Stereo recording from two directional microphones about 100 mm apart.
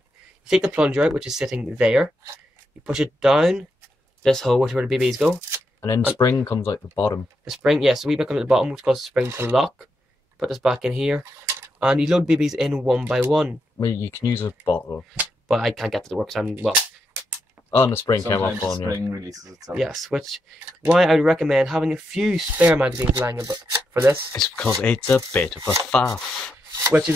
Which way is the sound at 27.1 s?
25° right (ahead or behind).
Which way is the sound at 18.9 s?
35° right (ahead or behind).